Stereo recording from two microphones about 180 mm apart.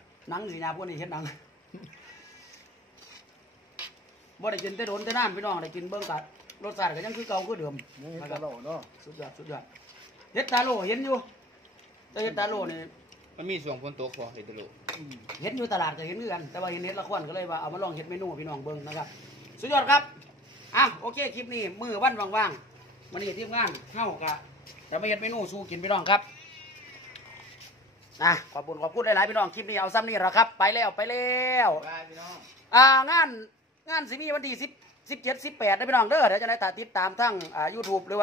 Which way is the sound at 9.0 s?
15° left (ahead or behind).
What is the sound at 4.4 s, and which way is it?
Speech, 15° left (ahead or behind).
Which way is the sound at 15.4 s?
20° left (ahead or behind).